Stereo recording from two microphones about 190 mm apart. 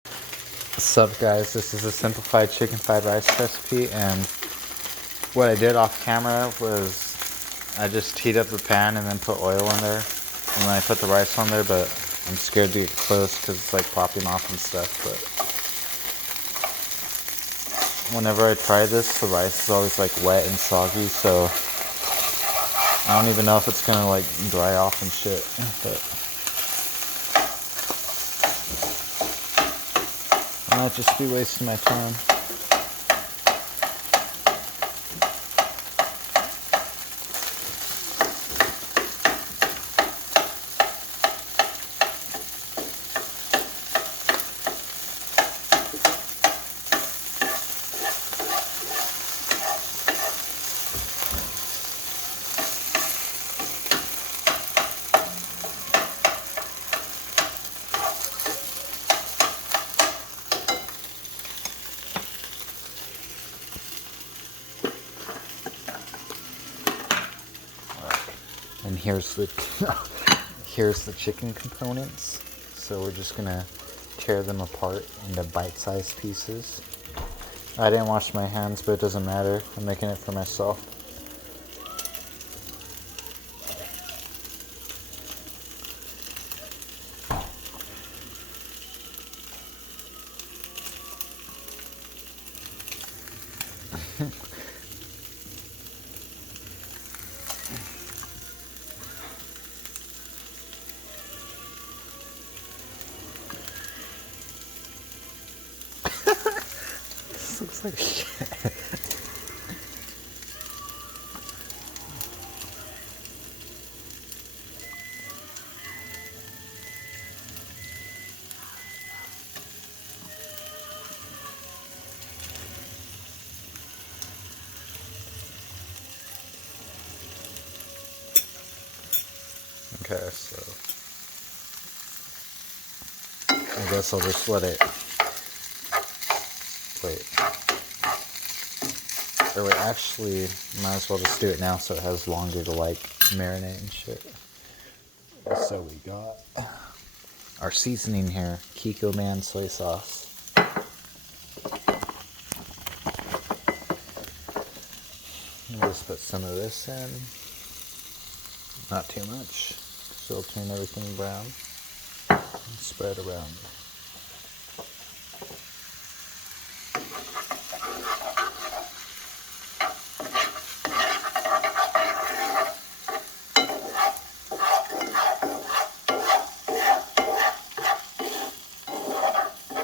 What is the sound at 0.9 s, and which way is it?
Frying, 25° right (ahead or behind).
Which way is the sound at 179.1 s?
25° right (ahead or behind).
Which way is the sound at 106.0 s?
10° right (ahead or behind).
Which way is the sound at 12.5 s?
25° right (ahead or behind).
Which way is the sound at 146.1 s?
35° right (ahead or behind).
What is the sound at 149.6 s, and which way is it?
Speech, 20° right (ahead or behind).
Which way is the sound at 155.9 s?
10° right (ahead or behind).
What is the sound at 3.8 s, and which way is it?
Speech, 10° right (ahead or behind).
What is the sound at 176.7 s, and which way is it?
Stir, 20° right (ahead or behind).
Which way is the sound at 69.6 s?
20° right (ahead or behind).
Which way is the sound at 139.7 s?
15° right (ahead or behind).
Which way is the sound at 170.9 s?
Centre (ahead or behind).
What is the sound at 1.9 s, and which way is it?
Speech, 15° right (ahead or behind).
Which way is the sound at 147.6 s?
10° right (ahead or behind).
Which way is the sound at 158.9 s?
15° right (ahead or behind).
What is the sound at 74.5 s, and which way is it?
Speech, centre (ahead or behind).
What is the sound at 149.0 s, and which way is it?
Speech, 30° right (ahead or behind).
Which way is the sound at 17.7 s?
15° right (ahead or behind).